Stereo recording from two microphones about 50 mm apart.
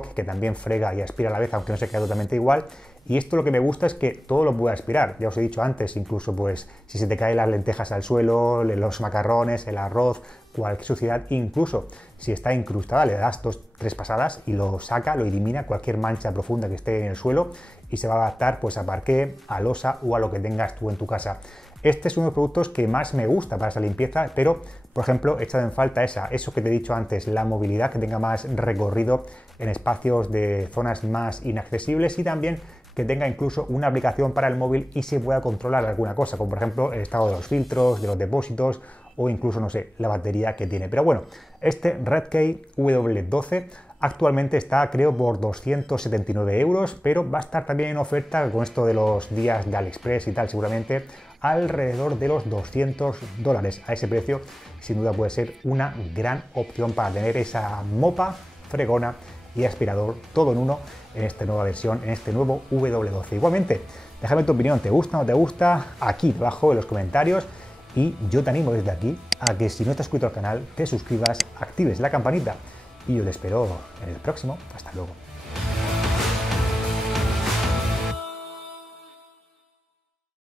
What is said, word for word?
que también frega y aspira a la vez, aunque no se queda totalmente igual. Y esto lo que me gusta es que todo lo puede aspirar. Ya os he dicho antes, incluso pues si se te caen las lentejas al suelo, los macarrones, el arroz, cualquier suciedad, incluso si está incrustada, le das dos, tres pasadas y lo saca, lo elimina, cualquier mancha profunda que esté en el suelo, y se va a adaptar pues a parqué, a losa o a lo que tengas tú en tu casa. Este es uno de los productos que más me gusta para esa limpieza, pero por ejemplo he echado en falta esa, eso que te he dicho antes, la movilidad, que tenga más recorrido en espacios de zonas más inaccesibles, y también que tenga incluso una aplicación para el móvil y se pueda controlar alguna cosa, como por ejemplo el estado de los filtros, de los depósitos, o incluso, no sé, la batería que tiene. Pero bueno, este Redkey W doce actualmente está, creo, por doscientos setenta y nueve euros, pero va a estar también en oferta con esto de los días de AliExpress y tal, seguramente alrededor de los doscientos dólares. A ese precio, sin duda, puede ser una gran opción para tener esa mopa, fregona y aspirador todo en uno en esta nueva versión, en este nuevo W doce. Igualmente, déjame tu opinión, ¿te gusta o no te gusta? Aquí debajo en los comentarios. Y yo te animo desde aquí a que, si no estás suscrito al canal, te suscribas, actives la campanita, y yo te espero en el próximo. Hasta luego.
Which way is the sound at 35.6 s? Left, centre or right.
Left.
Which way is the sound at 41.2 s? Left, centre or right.
Centre.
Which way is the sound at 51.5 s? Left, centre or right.
Centre.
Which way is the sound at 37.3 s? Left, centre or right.
Centre.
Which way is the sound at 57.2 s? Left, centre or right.
Centre.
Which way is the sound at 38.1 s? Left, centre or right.
Left.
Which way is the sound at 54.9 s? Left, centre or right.
Left.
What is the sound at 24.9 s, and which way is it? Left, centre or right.
Speech, centre.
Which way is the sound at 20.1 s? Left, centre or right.
Left.